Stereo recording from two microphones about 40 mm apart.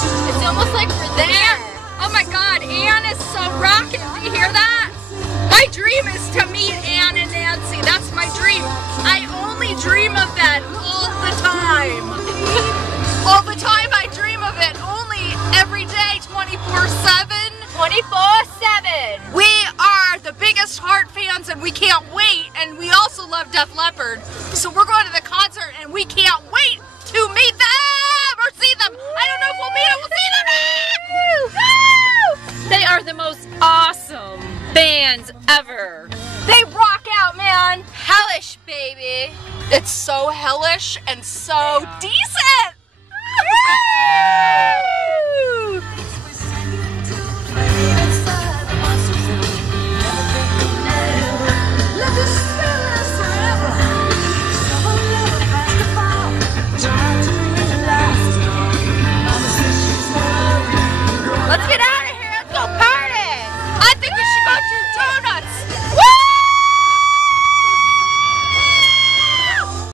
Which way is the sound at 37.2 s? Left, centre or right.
Left.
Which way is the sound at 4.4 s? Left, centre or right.
Centre.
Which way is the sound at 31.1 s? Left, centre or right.
Left.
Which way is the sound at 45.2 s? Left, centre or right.
Left.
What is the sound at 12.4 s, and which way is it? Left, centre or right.
Music, right.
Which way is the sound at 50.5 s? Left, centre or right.
Right.